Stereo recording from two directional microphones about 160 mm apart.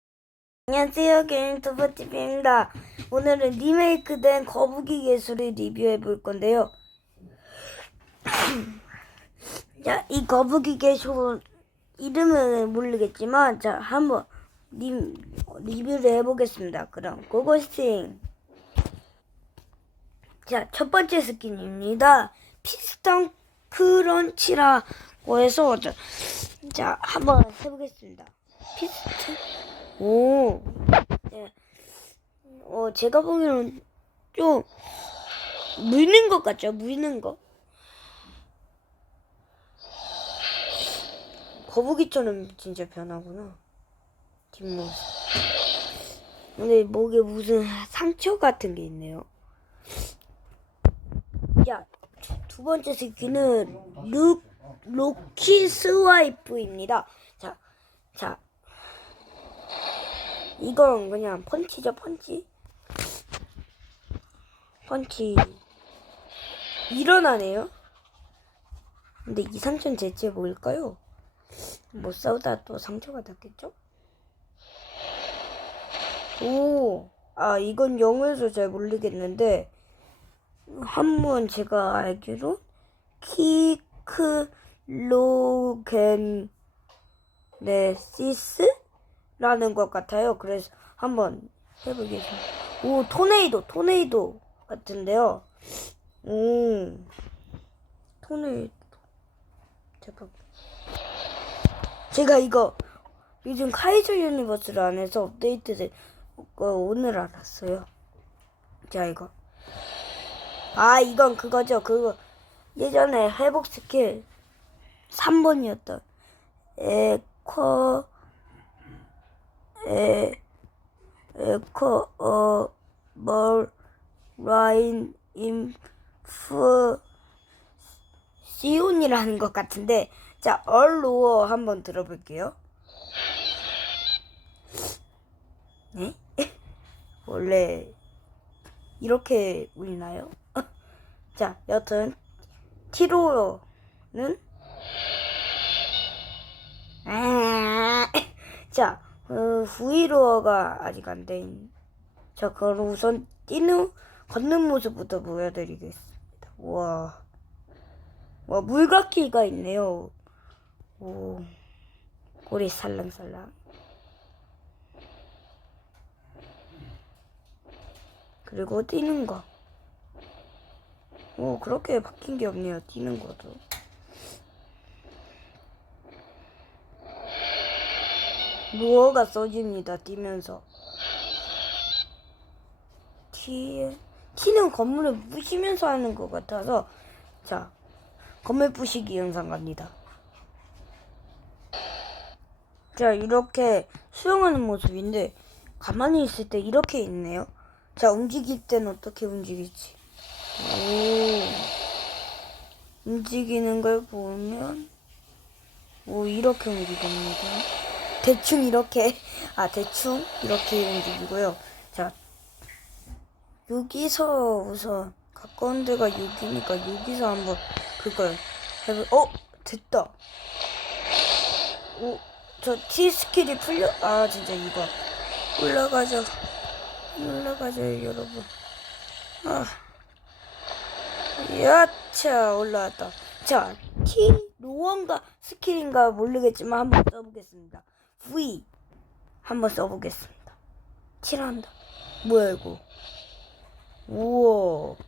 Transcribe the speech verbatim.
안녕하세요, 게임토퍼티비입니다. 오늘은 리메이크된 거북이 예술을 리뷰해 볼 건데요. 자, 이 거북이 예술 이름은 모르겠지만, 자, 한번 리, 리뷰를 해보겠습니다. 그럼 고고싱. 자, 첫 번째 스킨입니다. 피스톤 크런치라고 해서, 자, 자 한번 해보겠습니다. 피스톤 오, 네. 어, 제가 보기에는 좀 무는 것 같죠? 무는 거. 거북이처럼 진짜 변하구나. 뒷모습. 근데 목에 무슨 상처 같은 게 있네요. 자, 두 번째 스킨은 루, 로키 스와이프입니다. 자, 자. 이건 그냥 펀치죠, 펀치. 펀치. 일어나네요. 근데 이 상처는 대체 뭘까요? 뭐 싸우다 또 상처가 났겠죠? 오, 아, 이건 영어에서 잘 모르겠는데, 한번 제가 알기로, 키클로겐네시스? 라는 것 같아요. 그래서 한번 해보겠습니다. 오, 토네이도, 토네이도 같은데요. 오, 토네이도. 제가, 제가 이거 요즘 카이저 유니버스를 안 해서 업데이트를 오늘 알았어요. 자, 이거. 아, 이건 그거죠. 그거 예전에 회복 스킬 삼 번이었던 에커 에, 에코, 어, 멀, 라인, 인프, 시온이라는 것 같은데, 자, 얼로어 한번 들어볼게요. 네? 원래, 이렇게 울나요? 자, 여튼, 티로어는, 아, 자, 어, 후이로어가 아직 안 돼있는. 자, 그럼 우선 뛰는, 걷는 모습부터 보여드리겠습니다. 우와. 와, 물각기가 있네요. 오. 꼬리 살랑살랑. 그리고 뛰는 거. 오, 그렇게 바뀐 게 없네요. 뛰는 것도. 루어가 써집니다. 뛰면서. 티, 티는 건물을 부시면서 하는 것 같아서, 자, 건물 부시기 영상 갑니다. 자, 이렇게 수영하는 모습인데, 가만히 있을 때 이렇게 있네요. 자, 움직일 때는 어떻게 움직일지. 오, 움직이는 걸 보면, 오, 이렇게 움직입니다. 대충 이렇게, 아, 대충 이렇게 움직이고요. 자, 여기서 우선, 가까운 데가 여기니까 여기서 한번 그걸 해보, 어? 됐다. 오, 저 T 스킬이 풀려, 아, 진짜 이거. 올라가죠. 올라가죠, 여러분. 아. 야차, 올라왔다. 자, T, 로어인가 스킬인가 모르겠지만 한번 써보겠습니다. V 한번 써보겠습니다. 칠한다. 뭐야 이거? 우와,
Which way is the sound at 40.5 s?
30° left (ahead or behind).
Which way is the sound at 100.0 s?
5° left (ahead or behind).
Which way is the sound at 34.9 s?
25° left (ahead or behind).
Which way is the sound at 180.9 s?
25° left (ahead or behind).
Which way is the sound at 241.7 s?
25° left (ahead or behind).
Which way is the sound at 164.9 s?
60° left (ahead or behind).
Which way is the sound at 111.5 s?
10° left (ahead or behind).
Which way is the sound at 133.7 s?
25° left (ahead or behind).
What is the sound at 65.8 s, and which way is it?
Vehicle, 30° left (ahead or behind).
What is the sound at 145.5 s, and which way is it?
Music, 70° left (ahead or behind).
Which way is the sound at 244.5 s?
10° left (ahead or behind).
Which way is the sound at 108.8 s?
15° left (ahead or behind).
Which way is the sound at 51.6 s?
10° left (ahead or behind).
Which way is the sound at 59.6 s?
60° left (ahead or behind).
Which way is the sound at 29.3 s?
25° left (ahead or behind).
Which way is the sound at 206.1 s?
30° left (ahead or behind).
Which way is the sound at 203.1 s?
30° left (ahead or behind).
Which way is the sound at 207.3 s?
65° left (ahead or behind).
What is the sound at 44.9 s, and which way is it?
Music, 25° left (ahead or behind).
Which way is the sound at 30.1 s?
10° left (ahead or behind).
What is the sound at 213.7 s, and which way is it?
A woman's voice, 20° left (ahead or behind).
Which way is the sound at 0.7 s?
10° left (ahead or behind).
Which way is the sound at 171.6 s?
10° left (ahead or behind).